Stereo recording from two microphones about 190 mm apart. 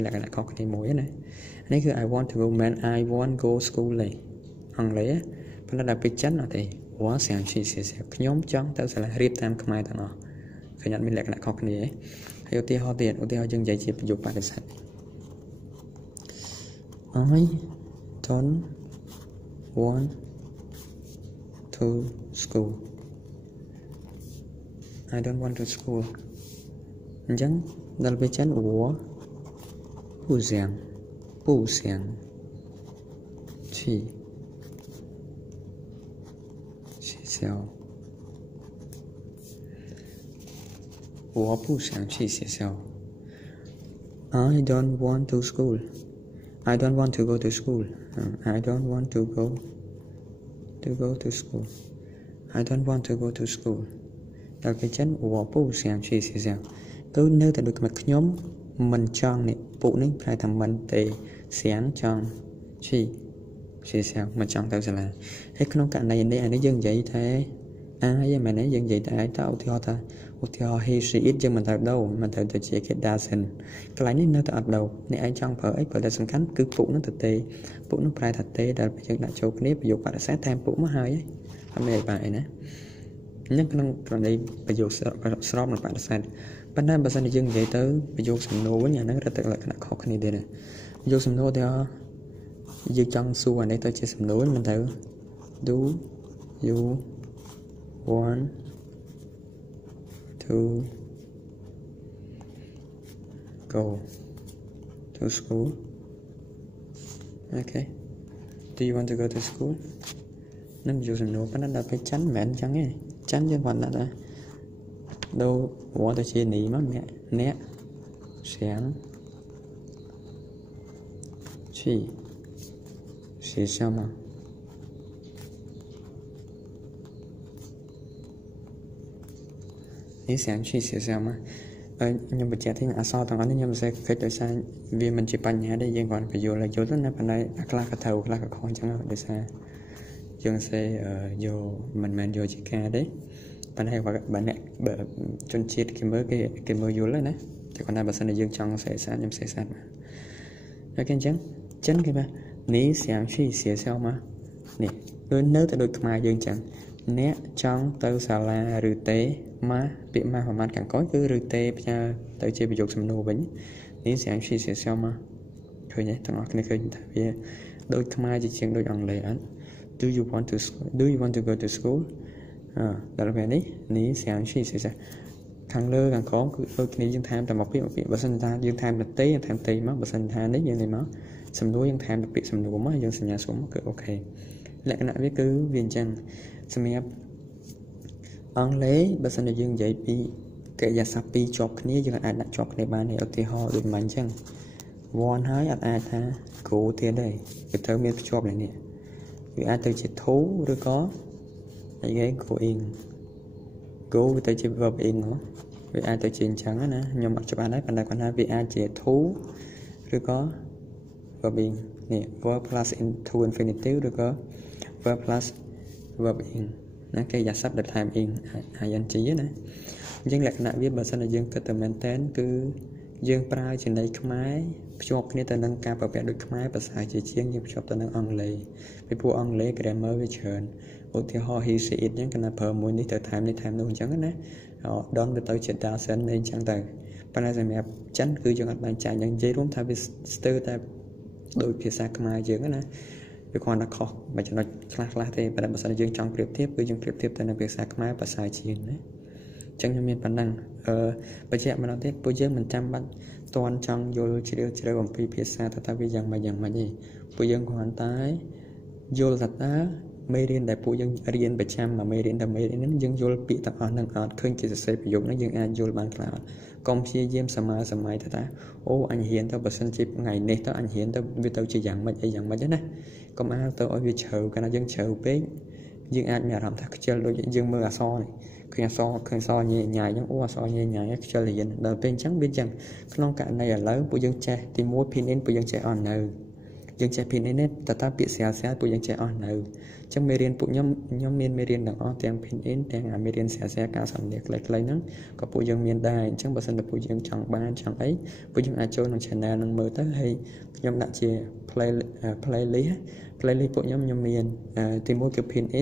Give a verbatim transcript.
là cái này có cái mũi này nàyคือ I want to go man I want go school này hàng lấy phần là đặc biệt chắn là thì quá sáng chỉ sẽ sẽ nhóm chọn tao sẽ là riêng tam không ai thằng nào khởi nhận mình là cái này có cái này hay ưu tiên họ tiền ưu tiên họ dừng dạy chỉ dục bạn để sạch I don't want to school I don't want to school chẳng đặc biệt chắn của不想不想去学校我不想去学校 I don't want to school I don't want to go to school I don't want to go to go to school I don't want to go to school đặc biệt chắn của不想去学校cứ nếu ta được mặt nhóm mình chọn này phụ nữ phải thằng mình thì sáng chọn chi chi sao mà chọn tao sẽ là hết không cả này đây anh ấy dân vậy thế ai mà nấy dân vậy tại tao theo ta theo hay sĩ ít dân mình tại đâu mà tại tôi chỉ cái đa sinh cái này nó tại đầu này anh chọn phở ấy bởi là sẵn cánh cứ phụ nó thực tế phụ nó phải thật tế là bây giờ lại châu cái nếp ví dụ bạn sẽ thêm phụ mà hai ấy hôm nay bài nè nhất năng còn đây ví dụ sau mà bạn sẽ ban nay bây giờ dân vậy tới ví dụ sầm nô với nhà nó rất là cái khó khăn này này ví dụ sầm nô theo dư trong xu ở đây tôi chỉ sầm nô mình thử do you want to go to school okay do you want to go to school nên ví dụ sầm nô ban nay là phải tránh mẹ trắng ấy tránh cho hoàn là đâu của tôi chia nỉ mất mẹ nét sáng chi xì sao mà ý sáng chi xì sao mà ờ nhưng mà trẻ thì à so thằng anh nhưng mà sẽ kết đổi sai vì mình chỉ bàn nhà đây nhưng còn ví dụ là vô rất là phần này là cái thầu là cái con chẳng hạn để xa dương sẽ vô mình mình vô chỉ ca đấy bạn hay và bạn này bởi chân chết cái mới cái cái mới vô lên đấy thì còn này bà này dương trong sẽ sát nhưng sẽ sát mà ok chắn chắn cái ba ní sáng chi xỉa sao mà nè nếu ta được mà dương chẳng nét trong tàu xà la rư tế má bị ma hoặc mặt càng có cứ rư tế cho tàu chơi bị dục sầm nô bánh ní sáng chi xỉa sao mà khơi nhé thằng ngọc này khơi vì đôi Khmer chỉ chuyện đôi ăn lệ ăn. Do you want to do you want to go to school? À, đó là về đấy ní sáng suy sẽ sẽ thằng lơ càng có cứ đôi khi dương tham tại một việc một việc và sinh ra dương tham là tế tham tây mất và sinh ra đấy như này nó sầm đuôi dương tham đặc biệt sầm đuôi mất dương sinh nhà xuống cứ ok lại lại với cứ viên chân xem em ăn lấy và sinh ra dương dậy bị kể ra sắp bị chọc ní dương ai đã chọc này ban này ở thì họ được mạnh chân von hái ăn ai ta cố thế đây cái thơ miết chọc này nè vì ai từ chỉ thú rồi có cái ghế của yên cố với tới chỉ vợp yên nữa vì ai tới chuyện trắng á nè nhưng mà cho bạn đấy bạn đại quan vì ai chỉ thú rồi có vợp yên nè verb plus into infinitive rồi có verb plus vợp yên nó cái giả sắp được làm yên hai anh chí nè dân lạc lại biết bờ sân là dân cơ từ maintain cứ dân prai trên đây không máy chọc này tên nâng cao bảo vệ được không máy và xài chỉ chiên nhưng chọc tên nâng ăn lề vì phụ ăn lề grammar với chuyện ủa thì họ hi sĩ ít những cái nào phở mùi ní từ time ní time luôn chẳng á họ đón được tới chuyện đa sân nên chẳng từ ban nay mẹ chắn cứ cho các bạn chạy những giấy đúng thay vì từ ta đôi phía xa mai dưỡng á nè vì còn là khó mà cho nó khác là thế và bây giờ dương trong tiếp tiếp cứ dương tiếp tiếp tên là việc xa mai và xài chiên đấy chẳng như miền bản năng ờ bây giờ mà nó tiếp bây giờ mình chăm bắt toàn trong vô chỉ đưa chỉ đưa bằng phía xa ta ta bây giờ mà dần mà gì bây giờ hoàn tái vô là ta mấy riêng đại phụ dân riêng bảy trăm mà mấy riêng là mấy riêng dân vô bị tập ở năng ở khơi chỉ sẽ sử dụng nó dân ai vô bàn cloud công chia diêm sầm mai sầm mai ta ô anh hiện tao bật sân chip ngày nay tao anh hiện tao vì tao chỉ dặn mà chỉ dặn mà chứ này công an tao ở vì chờ cái nó dân chờ bé dân ai nhà làm thật chơi đôi dân mưa so này khi so khi so nhẹ nhàng những ô so nhẹ nhàng cái chơi liền đầu bên trắng bên trắng non cạn này là lớn của dân trẻ thì mua pin đến của dân trẻ on nợ dân trẻ pin đến ta ta bị xé xé của dân trẻ on nợ trong mấy riêng phụ nhóm nhóm miền mấy riêng đằng on tiền pin đến tiền à mấy riêng xé xé cả sản liệt lấy lấy nắng có phụ dân miền đài chẳng bao giờ là phụ dân chẳng ban chẳng ấy phụ dân ai chơi năng channel năng mở tới hay nhóm đã chia play playlist playlist phụ nhóm nhóm miền thì mua cái pin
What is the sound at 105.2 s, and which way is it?
Speech, 10° right (ahead or behind).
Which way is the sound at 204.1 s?
10° right (ahead or behind).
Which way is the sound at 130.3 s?
5° right (ahead or behind).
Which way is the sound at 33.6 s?
15° right (ahead or behind).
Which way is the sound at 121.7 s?
20° right (ahead or behind).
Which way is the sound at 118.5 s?
20° right (ahead or behind).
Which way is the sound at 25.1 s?
5° right (ahead or behind).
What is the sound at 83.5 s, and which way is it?
Speech, 5° right (ahead or behind).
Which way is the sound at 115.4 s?
20° right (ahead or behind).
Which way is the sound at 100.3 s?
10° right (ahead or behind).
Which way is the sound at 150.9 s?
5° right (ahead or behind).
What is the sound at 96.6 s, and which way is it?
Speech, 20° right (ahead or behind).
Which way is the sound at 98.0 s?
15° right (ahead or behind).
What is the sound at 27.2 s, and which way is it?
A man's voice, 10° right (ahead or behind).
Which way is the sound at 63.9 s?
10° right (ahead or behind).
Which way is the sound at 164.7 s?
10° right (ahead or behind).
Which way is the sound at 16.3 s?
20° right (ahead or behind).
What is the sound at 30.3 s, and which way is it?
A man's voice, 15° right (ahead or behind).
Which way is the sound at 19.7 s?
20° right (ahead or behind).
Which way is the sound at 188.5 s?
15° right (ahead or behind).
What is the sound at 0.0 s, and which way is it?
Speech, 5° right (ahead or behind).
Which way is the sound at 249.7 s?
10° right (ahead or behind).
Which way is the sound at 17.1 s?
20° right (ahead or behind).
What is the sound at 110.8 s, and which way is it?
Speech, 5° right (ahead or behind).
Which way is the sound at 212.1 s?
10° right (ahead or behind).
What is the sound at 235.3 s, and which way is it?
Speech, 15° right (ahead or behind).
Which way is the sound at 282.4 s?
15° right (ahead or behind).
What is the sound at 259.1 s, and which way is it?
Speech, 15° right (ahead or behind).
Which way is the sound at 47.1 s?
15° right (ahead or behind).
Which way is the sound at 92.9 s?
20° right (ahead or behind).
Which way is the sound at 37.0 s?
15° right (ahead or behind).